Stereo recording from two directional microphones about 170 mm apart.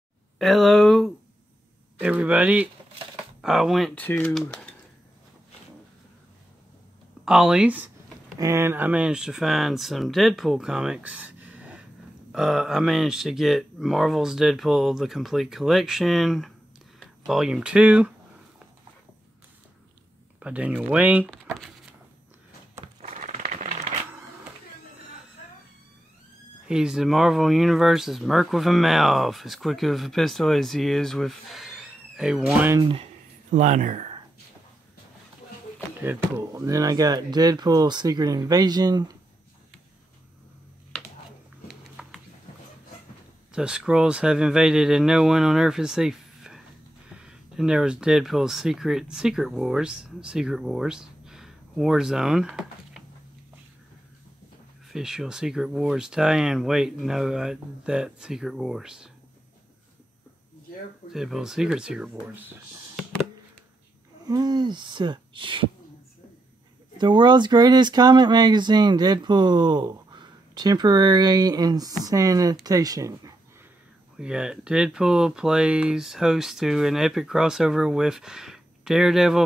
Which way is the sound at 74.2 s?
5° right (ahead or behind).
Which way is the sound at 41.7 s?
5° right (ahead or behind).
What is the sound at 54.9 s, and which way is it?
Speech, centre (ahead or behind).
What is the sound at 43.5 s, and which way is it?
Speech, 5° right (ahead or behind).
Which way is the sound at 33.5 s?
45° right (ahead or behind).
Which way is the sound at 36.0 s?
15° right (ahead or behind).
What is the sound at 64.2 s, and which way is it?
Speech, 25° right (ahead or behind).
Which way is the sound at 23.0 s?
45° right (ahead or behind).